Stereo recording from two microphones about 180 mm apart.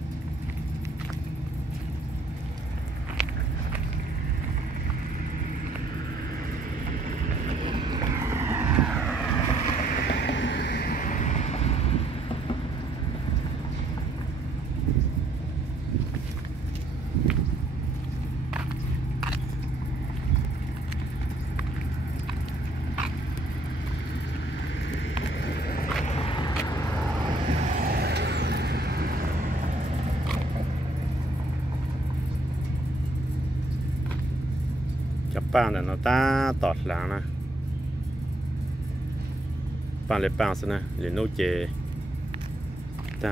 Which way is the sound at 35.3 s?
Centre (ahead or behind).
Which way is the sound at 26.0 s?
35° left (ahead or behind).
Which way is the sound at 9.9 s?
70° left (ahead or behind).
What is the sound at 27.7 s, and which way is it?
Vehicle, 60° right (ahead or behind).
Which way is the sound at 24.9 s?
70° left (ahead or behind).